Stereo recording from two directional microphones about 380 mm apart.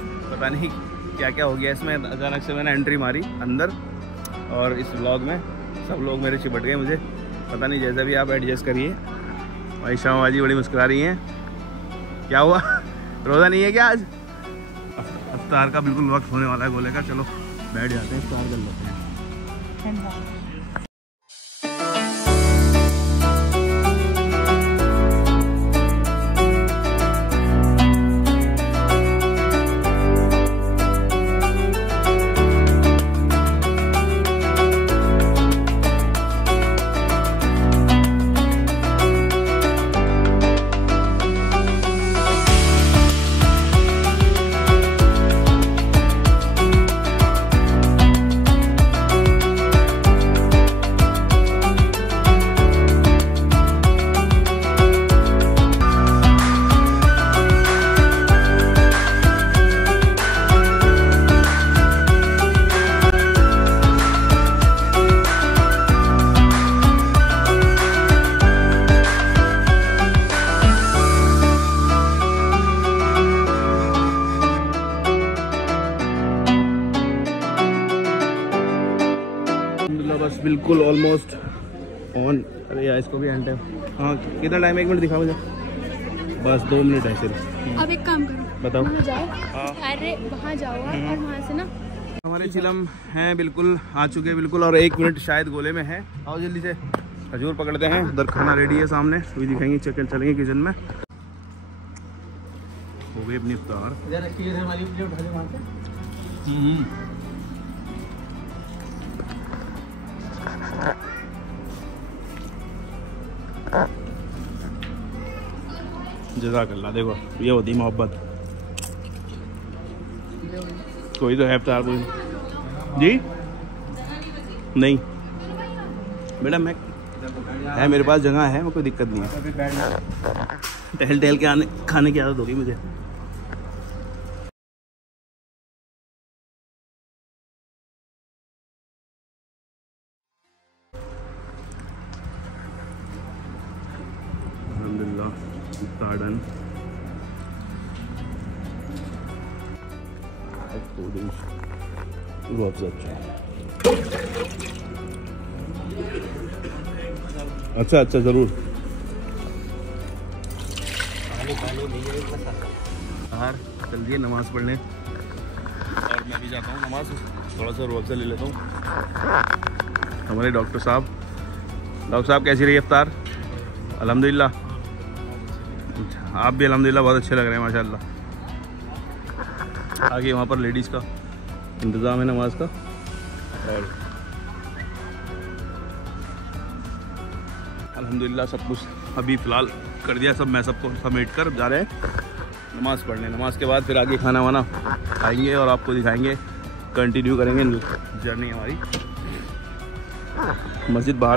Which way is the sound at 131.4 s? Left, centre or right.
Centre.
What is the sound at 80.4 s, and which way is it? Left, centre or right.
Speech, centre.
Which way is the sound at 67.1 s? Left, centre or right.
Centre.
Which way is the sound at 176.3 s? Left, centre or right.
Centre.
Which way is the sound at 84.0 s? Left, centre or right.
Centre.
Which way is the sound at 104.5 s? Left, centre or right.
Centre.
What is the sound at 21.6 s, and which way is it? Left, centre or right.
Music, centre.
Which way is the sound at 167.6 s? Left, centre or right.
Centre.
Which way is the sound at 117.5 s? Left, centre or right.
Right.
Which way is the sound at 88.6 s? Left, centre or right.
Centre.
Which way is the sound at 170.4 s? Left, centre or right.
Centre.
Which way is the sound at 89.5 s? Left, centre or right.
Centre.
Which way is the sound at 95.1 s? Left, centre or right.
Centre.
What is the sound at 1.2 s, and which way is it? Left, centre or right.
Speech, centre.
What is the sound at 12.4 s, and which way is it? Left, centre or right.
Speech, centre.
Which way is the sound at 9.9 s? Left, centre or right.
Centre.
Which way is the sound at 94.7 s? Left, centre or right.
Left.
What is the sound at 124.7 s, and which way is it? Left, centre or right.
Speech, centre.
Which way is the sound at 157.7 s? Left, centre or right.
Centre.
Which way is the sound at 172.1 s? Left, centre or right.
Centre.